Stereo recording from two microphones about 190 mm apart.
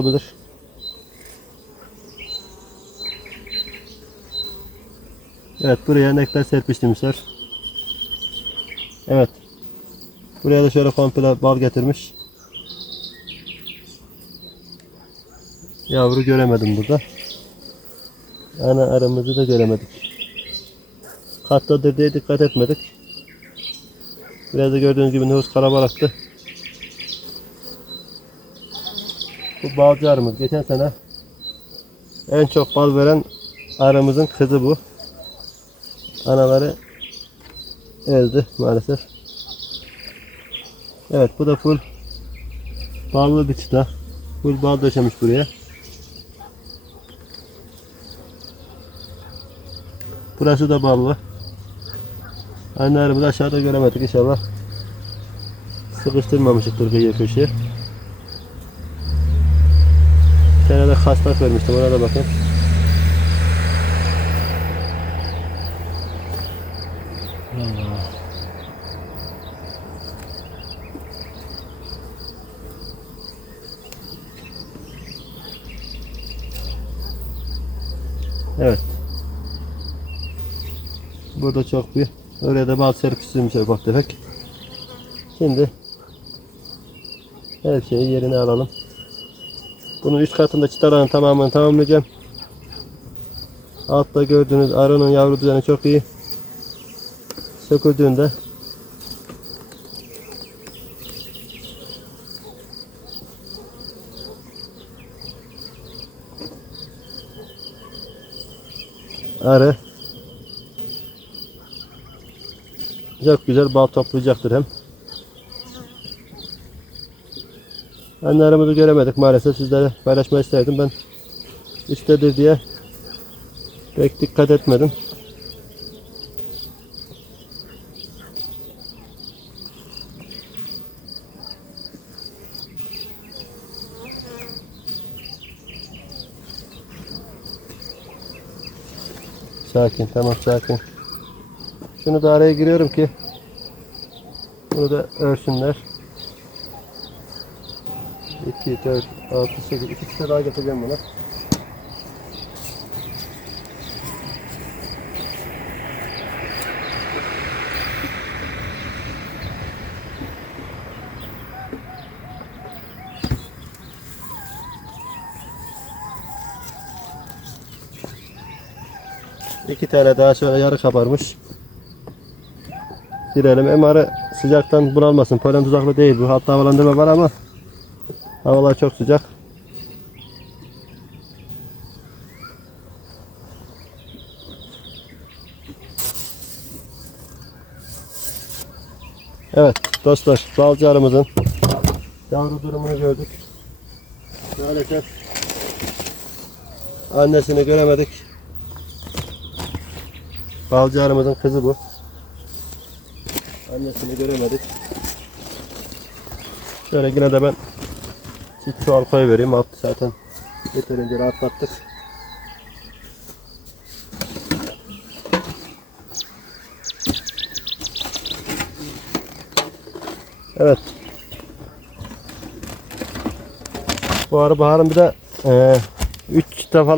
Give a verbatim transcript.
olabilir. Evet, buraya nektar serpiştirmişler. Evet. Buraya da şöyle komple bal getirmiş. Yavru göremedim burada. Ana aramızı da göremedik. Kattadır diye dikkat etmedik. Biraz da gördüğünüz gibi nüfus kalabalıktı. Bu balcı arımız. Geçen sene en çok bal veren arımızın kızı bu. Anaları öldü maalesef. Evet, bu da full ballı bir çıta. Full bal döşemiş buraya. Burası da ballı. Anne arımızı aşağıda göremedik, inşallah sıkıştırmamıştık kıyı köşeye. Bir tane de kasnak vermiştim, ona da bakın. Evet. Burada çok bir, oraya da bal serpiştirmişler bak tefek. Şimdi her şeyi yerine alalım. Bunun üst katında çıtaların tamamını tamamlayacağım. Altta gördüğünüz arının yavru düzeni çok iyi. Söküldüğünde arı çok güzel bal toplayacaktır hem. Anne arımızı göremedik maalesef, sizlere paylaşmak isterdim. Ben üsttedir diye pek dikkat etmedim. Sakin, tamam sakin. Şunu da araya giriyorum ki bunu da örsünler. iki, dört, altı, sekiz. iki tane daha getireceğim buna. İki tane daha şöyle yarı kabarmış. Girelim. Hem arı sıcaktan bunalmasın. Polen tuzaklı değil bu. Hatta havalandırma var ama havalar çok sıcak. Evet dostlar, balcı arımızın yavru durumunu gördük. Maalesef annesini göremedik. Balcı arımızın kızı bu. Annesini göremedik. Şöyle yine de ben çift çuval koyuvereyim. Altı zaten yeterince rahatlattık. Evet. Bu arı baharın bir de üç defa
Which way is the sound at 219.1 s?
30° left (ahead or behind).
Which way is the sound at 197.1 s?
35° left (ahead or behind).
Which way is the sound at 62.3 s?
60° right (ahead or behind).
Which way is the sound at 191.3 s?
35° right (ahead or behind).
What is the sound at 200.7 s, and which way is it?
Speech, 15° left (ahead or behind).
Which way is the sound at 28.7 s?
60° right (ahead or behind).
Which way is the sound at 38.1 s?
10° left (ahead or behind).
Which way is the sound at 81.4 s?
20° left (ahead or behind).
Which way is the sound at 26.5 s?
65° right (ahead or behind).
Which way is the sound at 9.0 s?
25° left (ahead or behind).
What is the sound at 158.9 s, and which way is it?
Vehicle, 60° right (ahead or behind).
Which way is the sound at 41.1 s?
10° left (ahead or behind).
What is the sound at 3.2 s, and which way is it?
Insect, 65° right (ahead or behind).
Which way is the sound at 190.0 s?
30° left (ahead or behind).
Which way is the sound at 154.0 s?
45° right (ahead or behind).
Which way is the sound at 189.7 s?
5° left (ahead or behind).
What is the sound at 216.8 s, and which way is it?
Chirp, 30° left (ahead or behind).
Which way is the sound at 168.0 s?
15° left (ahead or behind).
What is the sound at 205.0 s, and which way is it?
Horse, 35° left (ahead or behind).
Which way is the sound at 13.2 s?
65° right (ahead or behind).